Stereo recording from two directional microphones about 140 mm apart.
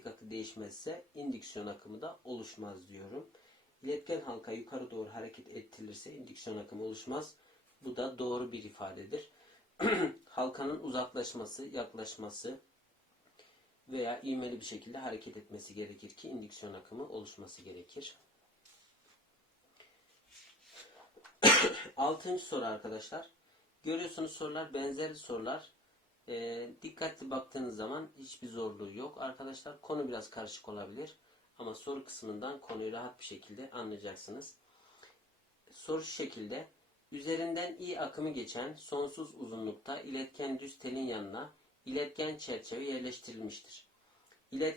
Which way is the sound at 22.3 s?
30° left (ahead or behind).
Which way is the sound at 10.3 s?
35° left (ahead or behind).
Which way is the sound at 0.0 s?
30° left (ahead or behind).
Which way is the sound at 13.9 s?
35° left (ahead or behind).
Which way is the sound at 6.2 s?
30° left (ahead or behind).